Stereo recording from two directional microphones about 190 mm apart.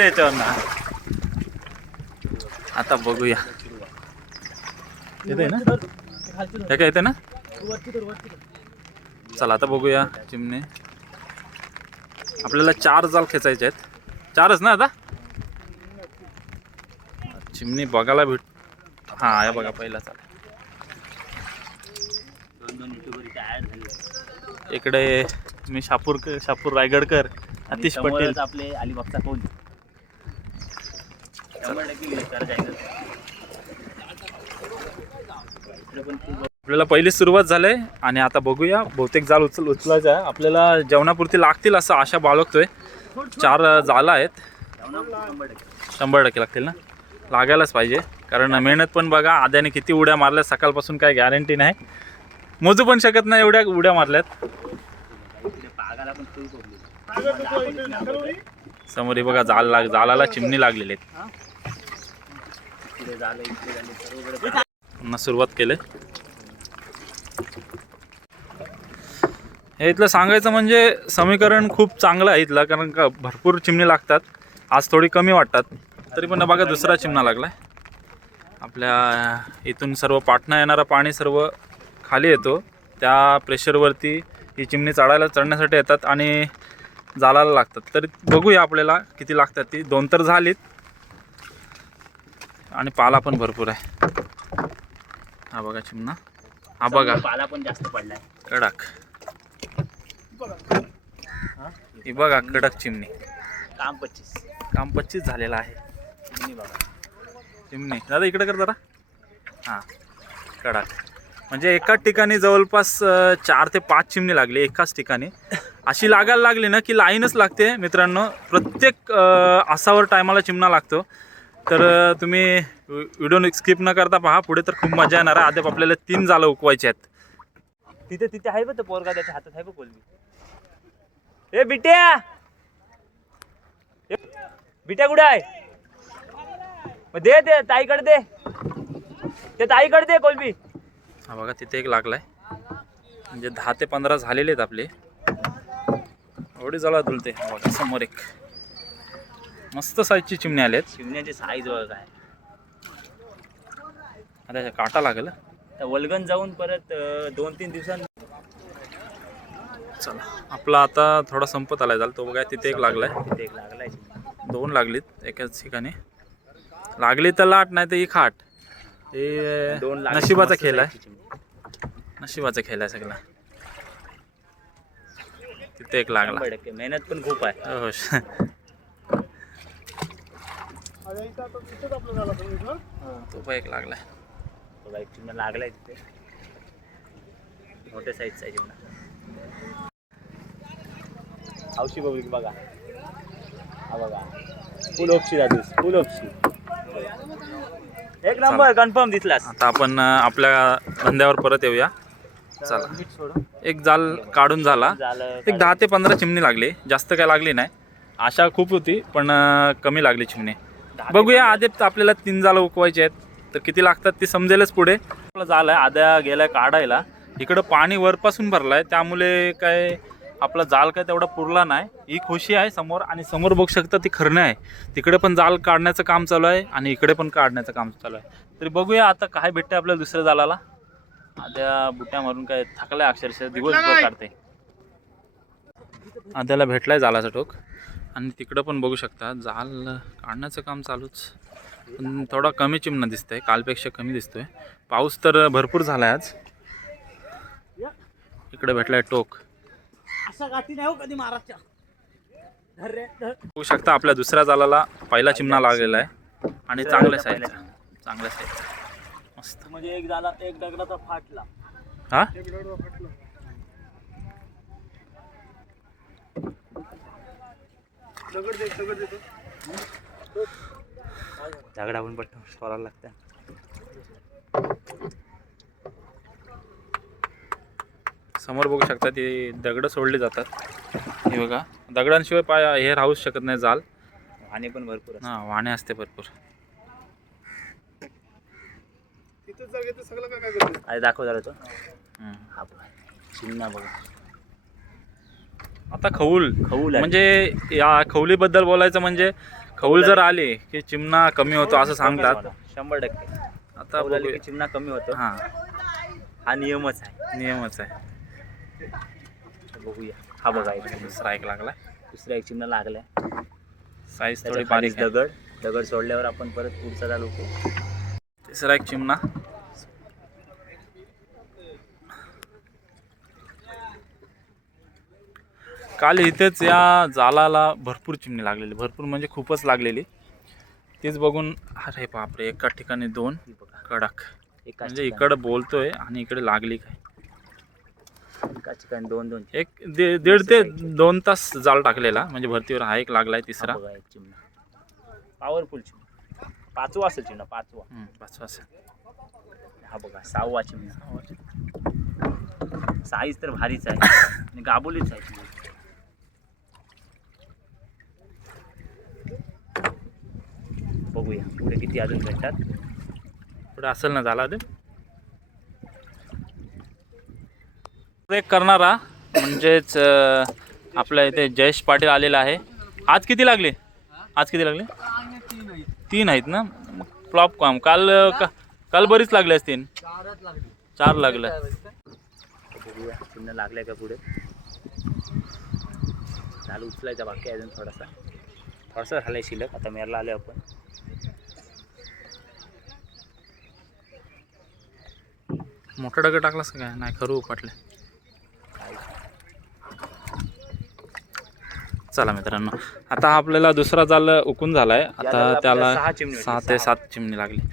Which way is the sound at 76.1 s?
Centre (ahead or behind).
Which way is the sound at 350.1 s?
15° right (ahead or behind).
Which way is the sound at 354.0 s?
10° left (ahead or behind).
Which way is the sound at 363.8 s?
Centre (ahead or behind).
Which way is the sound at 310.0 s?
20° right (ahead or behind).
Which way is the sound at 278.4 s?
15° left (ahead or behind).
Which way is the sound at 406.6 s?
10° left (ahead or behind).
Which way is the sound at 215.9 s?
10° right (ahead or behind).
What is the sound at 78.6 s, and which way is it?
Speech, 5° left (ahead or behind).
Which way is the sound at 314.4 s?
15° right (ahead or behind).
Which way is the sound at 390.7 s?
55° left (ahead or behind).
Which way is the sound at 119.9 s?
10° left (ahead or behind).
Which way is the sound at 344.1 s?
25° right (ahead or behind).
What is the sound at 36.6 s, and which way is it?
Speech, centre (ahead or behind).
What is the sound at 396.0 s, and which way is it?
Speech, centre (ahead or behind).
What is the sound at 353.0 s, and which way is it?
Speech, 10° right (ahead or behind).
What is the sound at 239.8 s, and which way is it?
Speech, centre (ahead or behind).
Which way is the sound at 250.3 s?
30° left (ahead or behind).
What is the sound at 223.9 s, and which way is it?
Speech, 5° right (ahead or behind).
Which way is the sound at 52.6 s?
5° left (ahead or behind).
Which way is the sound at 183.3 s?
20° left (ahead or behind).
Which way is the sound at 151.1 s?
5° right (ahead or behind).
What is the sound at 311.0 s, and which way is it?
Speech, 5° left (ahead or behind).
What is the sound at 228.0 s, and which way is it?
Speech, centre (ahead or behind).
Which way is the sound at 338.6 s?
25° right (ahead or behind).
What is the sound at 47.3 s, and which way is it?
Speech, 10° left (ahead or behind).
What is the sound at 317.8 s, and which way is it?
Music, 60° left (ahead or behind).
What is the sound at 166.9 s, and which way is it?
Speech, 10° left (ahead or behind).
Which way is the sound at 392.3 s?
55° left (ahead or behind).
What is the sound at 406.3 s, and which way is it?
Speech, 25° left (ahead or behind).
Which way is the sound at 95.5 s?
10° left (ahead or behind).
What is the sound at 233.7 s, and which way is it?
Speech, centre (ahead or behind).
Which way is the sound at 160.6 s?
5° left (ahead or behind).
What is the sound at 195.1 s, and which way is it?
Speech, 35° right (ahead or behind).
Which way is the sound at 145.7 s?
40° right (ahead or behind).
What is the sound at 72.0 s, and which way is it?
Speech, 5° right (ahead or behind).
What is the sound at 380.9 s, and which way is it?
Speech, 5° right (ahead or behind).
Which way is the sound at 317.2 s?
60° left (ahead or behind).